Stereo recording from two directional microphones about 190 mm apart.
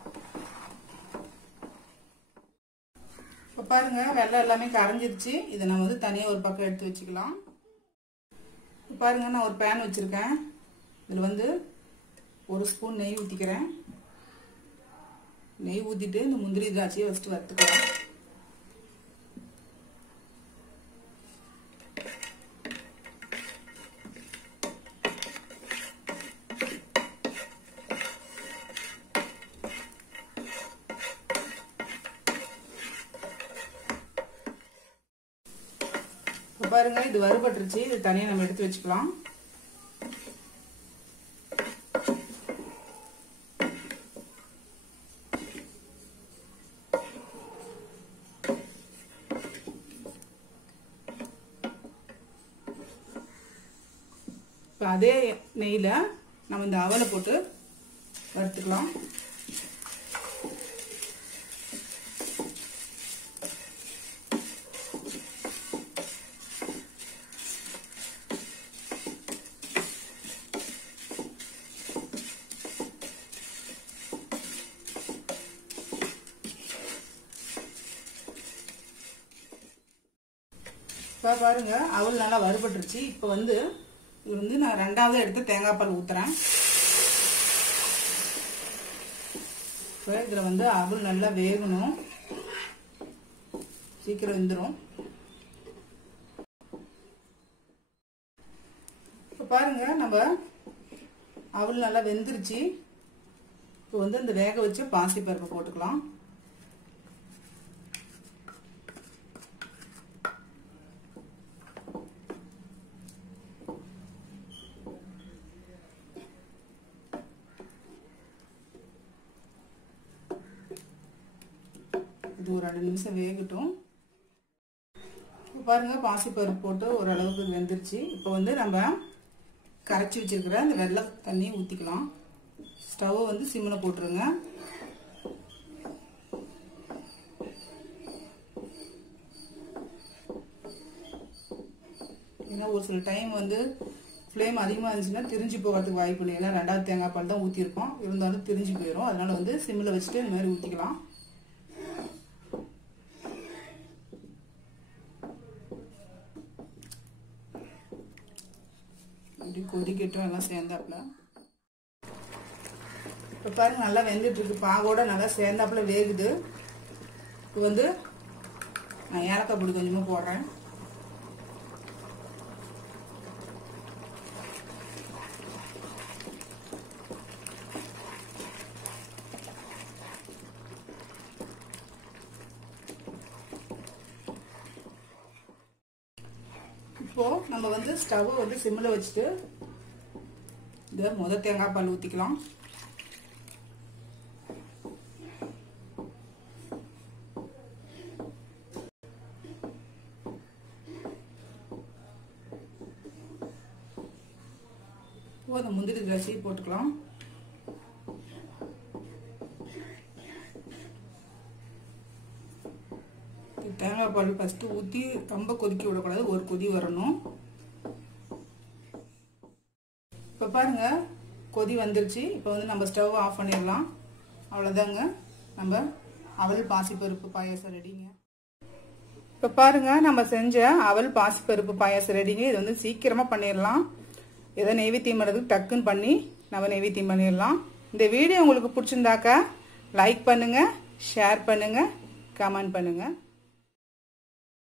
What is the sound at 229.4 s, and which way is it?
A woman's voice, 5° left (ahead or behind).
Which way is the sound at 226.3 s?
40° left (ahead or behind).